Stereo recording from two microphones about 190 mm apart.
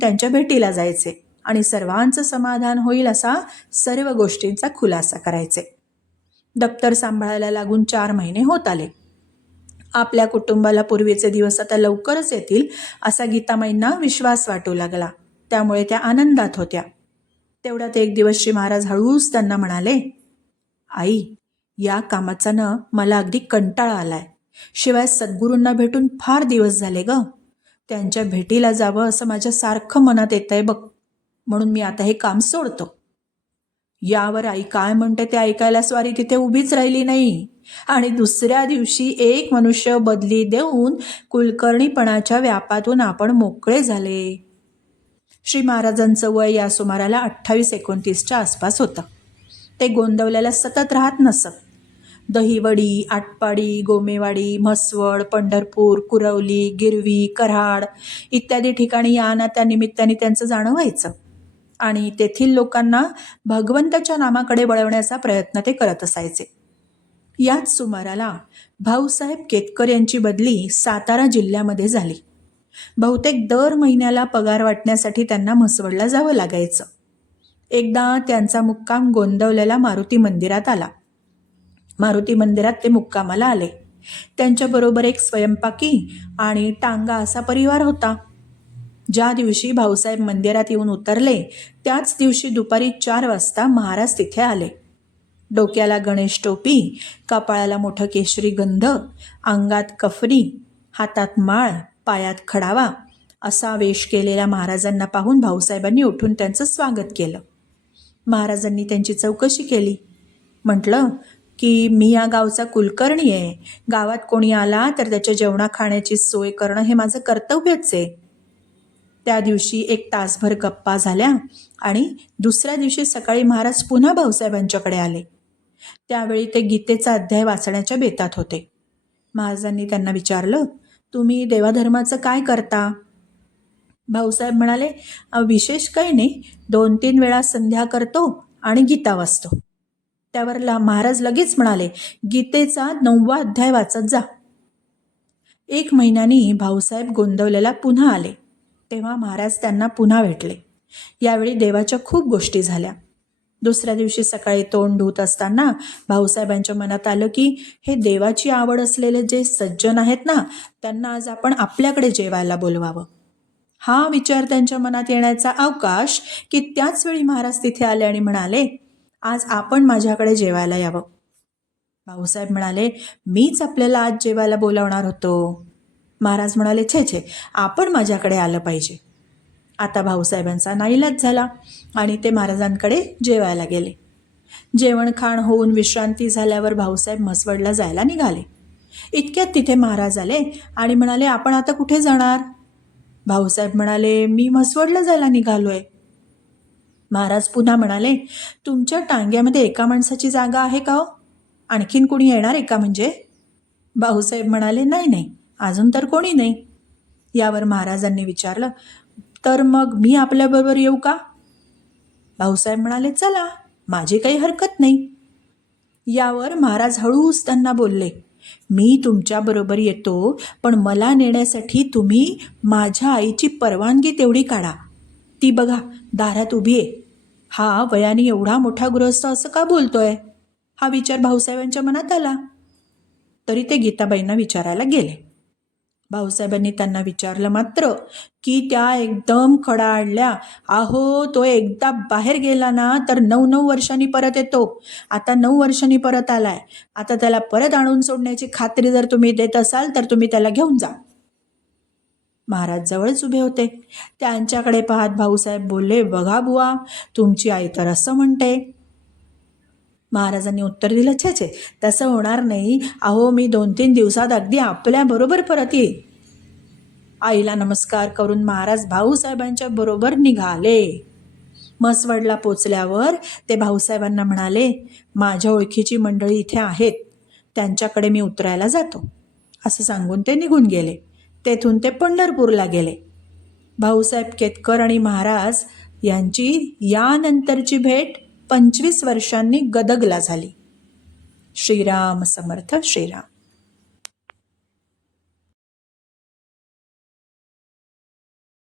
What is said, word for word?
त्यांच्या भेटीला जायचे आणि सर्वांचं समाधान होईल असा सर्व गोष्टींचा खुलासा करायचे. दप्तर सांभाळायला लागून चार महिने होत आले. आपल्या कुटुंबाला पूर्वीचे दिवस आता लवकरच येतील असा गीतामाईंना विश्वास वाटू लागला. त्यामुळे त्या आनंदात होत्या. तेवढ्यात एक दिवस श्री महाराज हळूच त्यांना म्हणाले, आई, या कामाचा न मला अगदी कंटाळा आलाय. शिवाय सद्गुरूंना भेटून फार दिवस झाले ग. त्यांच्या भेटीला जावं असं माझ्या सारखं मनात येत आहे बघ. म्हणून मी आता हे काम सोडतो. यावर आई काय म्हणते ते ऐकायला स्वारी तिथे उभीच राहिली नाही आणि दुसऱ्या दिवशी एक मनुष्य बदली देऊन कुलकर्णीपणाच्या व्यापातून आपण मोकळे झाले. श्री महाराजांचं वय या सुमाराला अठ्ठावीस एकोणतीसच्या आसपास होतं. ते गोंदवल्याला सतत राहत नसत. दहिवडी, आटपाडी, गोमेवाडी, म्हसवड, पंढरपूर, कुरवली, गिरवी, कराड इत्यादी ठिकाणी या ना त्या निमित्ताने त्यांचं जाणं व्हायचं आणि तेथील लोकांना भगवंताच्या नामाकडे वळवण्याचा प्रयत्न ते करत असायचे. याच सुमाराला भाऊसाहेब केतकर यांची बदली सातारा जिल्ह्यामध्ये झाली. बहुतेक दर महिन्याला पगार वाटण्यासाठी त्यांना म्हसवडला जावं लागायचं. एकदा त्यांचा मुक्काम गोंदवलेला मारुती मंदिरात आला. मारुती मंदिरात ते मुक्कामाला आले. त्यांच्याबरोबर एक स्वयंपाकी आणि टांगा असा परिवार होता. ज्या दिवशी भाऊसाहेब मंदिरात येऊन उतरले त्याच दिवशी दुपारी चार वाजता महाराज तिथे आले. डोक्याला गणेश टोपी, कपाळाला मोठं केशरी गंध, अंगात कफरी, हातात माळ, पायात खडावा असा वेश केलेल्या महाराजांना पाहून भाऊसाहेबांनी उठून त्यांचं स्वागत केलं. महाराजांनी त्यांची चौकशी केली. म्हटलं की मी या गावचा कुलकर्णी आहे. गावात कोणी आला तर त्याच्या जेवणा खाण्याची सोय करणं हे माझं कर्तव्यच आहे. त्या दिवशी एक तासभर गप्पा झाल्या आणि दुसऱ्या दिवशी सकाळी महाराज पुन्हा भाऊसाहेबांच्याकडे आले. त्यावेळी ते गीतेचा अध्याय वाचण्याच्या बेतात होते. महाराजांनी त्यांना विचारलं, तुम्ही देवाधर्माचं काय करता? भाऊसाहेब म्हणाले, विशेष काही नाही, दोन तीन वेळा संध्या करतो आणि गीता वाचतो. त्यावर ला महाराज लगेच म्हणाले, गीतेचा नववा अध्याय वाचत जा. एक महिन्यानी भाऊसाहेब गोंदवलेला पुन्हा आले. तेव्हा महाराज त्यांना पुन्हा भेटले. यावेळी देवाच्या खूप गोष्टी झाल्या. दुसऱ्या दिवशी सकाळी तोंड धुत असताना भाऊसाहेबांच्या मनात आलं की हे देवाची आवड असलेले जे सज्जन आहेत ना, त्यांना आज आपण आपल्याकडे जेवायला बोलवावं. हा विचार त्यांच्या मनात येण्याचा अवकाश की त्याच वेळी महाराज तिथे आले आणि म्हणाले, आज आपण माझ्याकडे जेवायला यावं. भाऊसाहेब म्हणाले, मीच आपल्याला आज जेवायला बोलावणार होतो. महाराज म्हणाले, छे छे आपण माझ्याकडे आलं पाहिजे. आता भाऊसाहेबांचा नाईलाज झाला आणि ते महाराजांकडे जेवायला गेले. जेवण खाण होऊन विश्रांती झाल्यावर भाऊसाहेब म्हसवडला जायला निघाले. इतक्यात तिथे महाराज आले आणि म्हणाले, आपण आता कुठे जाणार? भाऊसाहेब म्हणाले, मी म्हसवडला जायला निघालोय. महाराज पुन्हा म्हणाले, तुमच्या टांग्यामध्ये एका माणसाची जागा आहे का हो? आणखीन कोणी येणार आहे का म्हणजे? भाऊसाहेब म्हणाले, नाही नाही, अजून तर कोणी नाही. यावर महाराजांनी विचारलं, तर मग मी आपल्याबरोबर येऊ का? भाऊसाहेब म्हणाले, चला, माझी काही हरकत नाही. यावर महाराज हळूच त्यांना बोलले, मी तुमच्याबरोबर येतो, पण मला नेण्यासाठी तुम्ही माझ्या आईची परवानगी तेवढी काढा. ती बघा दारात उभी आहे. हा वयाने एवढा मोठा गृहस्थ असं का बोलतोय? हा विचार भाऊसाहेबांच्या मनात आला. तरी ते गीताबाईंना विचारायला गेले. भाऊसाहेबांनी त्यांना विचारलं मात्र की त्या एकदम खडाळल्या, आहो तो एकदा बाहेर गेला ना तर नऊ नऊ वर्षांनी परत येतो. आता नऊ वर्षांनी परत आलाय. आता त्याला परत आणून सोडण्याची खात्री जर तुम्ही देत असाल तर तुम्ही त्याला घेऊन जा. महाराज जवळच उभे होते. त्यांच्याकडे पाहत भाऊसाहेब बोलले, बघा बुवा, तुमची आई तर असं म्हणते. महाराजांनी उत्तर दिलं, छे छे तसं होणार नाही. अहो मी दोन तीन दिवसात अगदी आपल्याबरोबर परत येईल. आईला नमस्कार करून महाराज भाऊसाहेबांच्या बरोबर निघाले. म्हसवडला पोचल्यावर ते भाऊसाहेबांना म्हणाले, माझ्या ओळखीची मंडळी इथे आहेत, त्यांच्याकडे मी उतरायला जातो. असं सांगून ते निघून गेले. तेथून ते पंढरपूरला गेले. भाऊसाहेब केतकर आणि महाराज यांची यानंतरची भेट पंचवीस वर्षांनी गदगला झाली. श्रीराम समर्थ. श्रीराम.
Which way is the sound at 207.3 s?
20° left (ahead or behind).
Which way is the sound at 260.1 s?
25° left (ahead or behind).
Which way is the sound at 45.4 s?
25° left (ahead or behind).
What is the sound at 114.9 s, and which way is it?
A woman's voice, 20° left (ahead or behind).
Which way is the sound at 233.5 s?
25° left (ahead or behind).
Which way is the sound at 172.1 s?
20° left (ahead or behind).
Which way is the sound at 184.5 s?
25° left (ahead or behind).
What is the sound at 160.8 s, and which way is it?
A woman's voice, 25° left (ahead or behind).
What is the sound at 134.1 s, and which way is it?
A woman's voice, 25° left (ahead or behind).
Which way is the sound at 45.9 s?
20° left (ahead or behind).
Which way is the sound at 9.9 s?
20° left (ahead or behind).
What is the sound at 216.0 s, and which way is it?
A woman's voice, 25° left (ahead or behind).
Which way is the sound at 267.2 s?
25° left (ahead or behind).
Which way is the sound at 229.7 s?
30° left (ahead or behind).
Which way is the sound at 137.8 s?
20° left (ahead or behind).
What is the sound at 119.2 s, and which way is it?
A woman's voice, 20° left (ahead or behind).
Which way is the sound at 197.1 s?
25° left (ahead or behind).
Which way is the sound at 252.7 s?
25° left (ahead or behind).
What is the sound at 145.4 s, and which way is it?
A woman's voice, 20° left (ahead or behind).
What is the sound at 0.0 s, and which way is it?
A woman's voice, 20° left (ahead or behind).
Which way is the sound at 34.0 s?
20° left (ahead or behind).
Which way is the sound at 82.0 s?
20° left (ahead or behind).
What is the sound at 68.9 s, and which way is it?
Speech, 20° left (ahead or behind).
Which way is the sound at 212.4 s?
25° left (ahead or behind).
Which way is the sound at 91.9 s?
20° left (ahead or behind).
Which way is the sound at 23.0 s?
20° left (ahead or behind).